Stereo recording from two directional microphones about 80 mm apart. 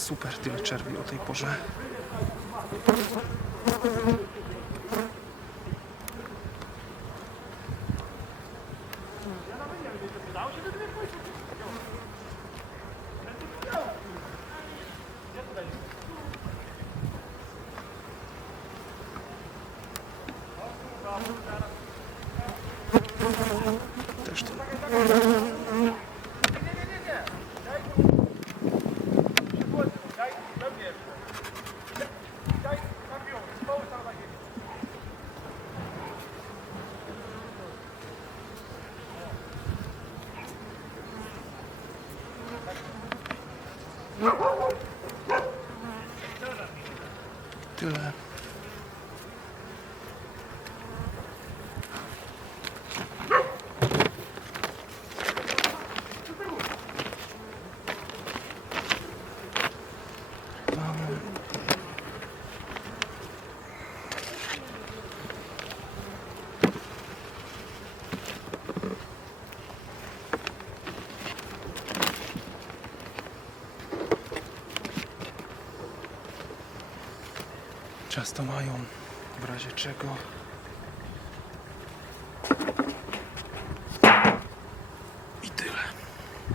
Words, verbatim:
Super, tyle czerwi o tej porze. Też to. Tyle. Często mają, w razie czego. I tyle.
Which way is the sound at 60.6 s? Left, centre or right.
Centre.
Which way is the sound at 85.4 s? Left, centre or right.
Centre.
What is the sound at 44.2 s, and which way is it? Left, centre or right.
Speech, centre.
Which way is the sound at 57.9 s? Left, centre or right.
Centre.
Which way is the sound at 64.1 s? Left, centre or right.
Centre.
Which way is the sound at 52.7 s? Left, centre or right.
Right.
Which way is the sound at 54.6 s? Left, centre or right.
Centre.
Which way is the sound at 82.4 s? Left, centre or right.
Left.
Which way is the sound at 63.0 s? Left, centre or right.
Centre.